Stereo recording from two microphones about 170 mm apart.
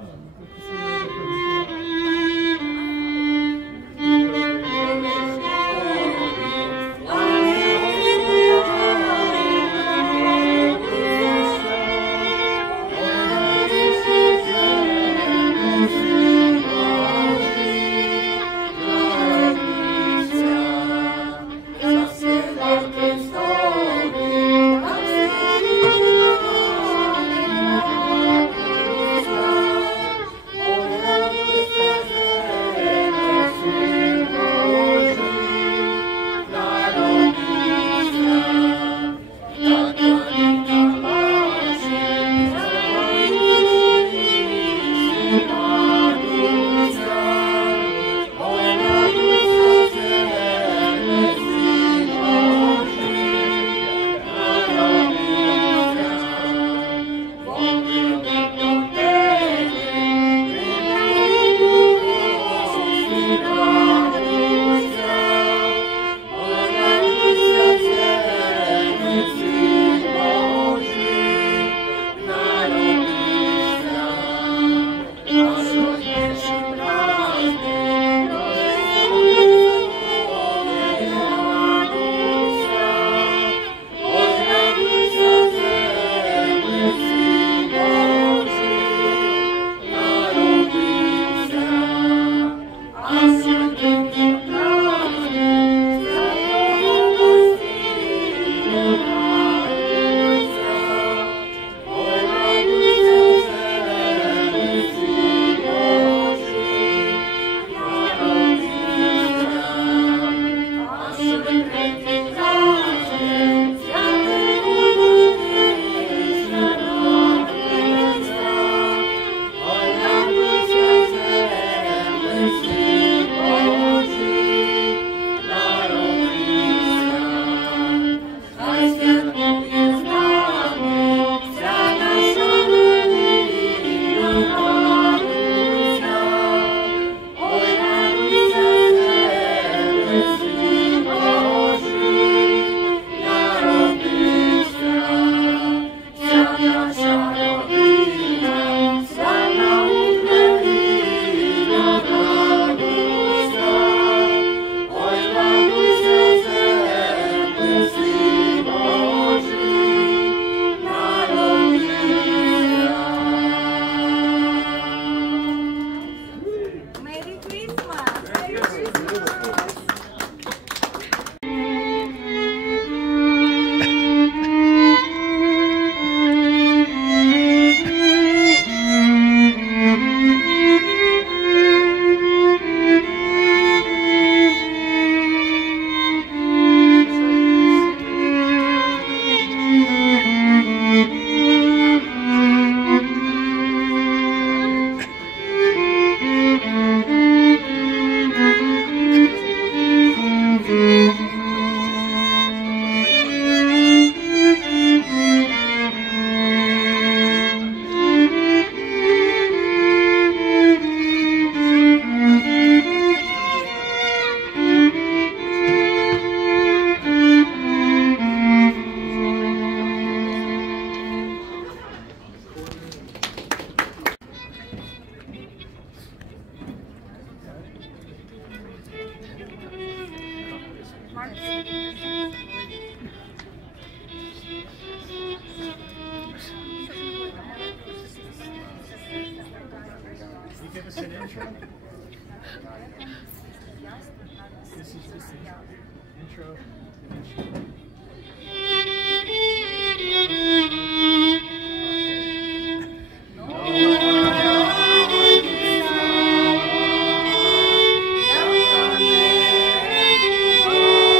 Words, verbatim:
Give us an intro. This is just an intro.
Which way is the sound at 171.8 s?
15° left (ahead or behind).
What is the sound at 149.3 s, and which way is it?
Music, 30° right (ahead or behind).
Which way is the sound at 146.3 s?
30° right (ahead or behind).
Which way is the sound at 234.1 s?
45° right (ahead or behind).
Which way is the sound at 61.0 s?
30° right (ahead or behind).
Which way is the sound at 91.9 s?
30° right (ahead or behind).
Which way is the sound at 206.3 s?
15° left (ahead or behind).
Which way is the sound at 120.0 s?
30° right (ahead or behind).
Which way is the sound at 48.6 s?
30° right (ahead or behind).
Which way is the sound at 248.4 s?
45° right (ahead or behind).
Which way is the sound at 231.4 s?
45° right (ahead or behind).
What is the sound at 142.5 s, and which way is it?
Music, 30° right (ahead or behind).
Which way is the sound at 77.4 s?
30° right (ahead or behind).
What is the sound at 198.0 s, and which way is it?
Music, 15° left (ahead or behind).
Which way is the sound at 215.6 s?
15° left (ahead or behind).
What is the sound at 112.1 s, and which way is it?
Music, 30° right (ahead or behind).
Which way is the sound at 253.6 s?
45° right (ahead or behind).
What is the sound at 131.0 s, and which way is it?
Music, 30° right (ahead or behind).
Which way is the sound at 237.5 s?
50° right (ahead or behind).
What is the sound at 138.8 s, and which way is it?
Violin, 30° right (ahead or behind).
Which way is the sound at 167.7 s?
75° left (ahead or behind).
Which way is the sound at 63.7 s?
30° right (ahead or behind).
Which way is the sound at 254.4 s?
50° right (ahead or behind).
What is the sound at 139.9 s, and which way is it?
Music, 30° right (ahead or behind).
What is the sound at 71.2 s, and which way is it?
Music, 30° right (ahead or behind).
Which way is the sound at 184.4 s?
10° left (ahead or behind).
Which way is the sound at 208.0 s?
15° left (ahead or behind).